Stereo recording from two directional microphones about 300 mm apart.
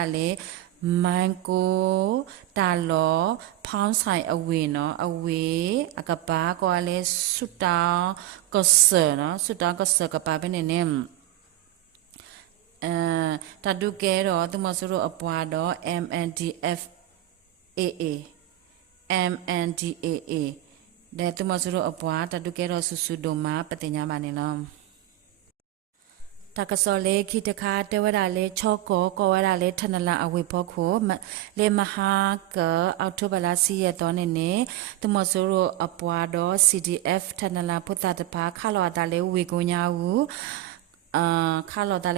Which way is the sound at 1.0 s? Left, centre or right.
Right.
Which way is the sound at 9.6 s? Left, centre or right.
Right.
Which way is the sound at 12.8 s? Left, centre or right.
Right.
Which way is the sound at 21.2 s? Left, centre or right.
Right.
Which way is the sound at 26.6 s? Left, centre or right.
Right.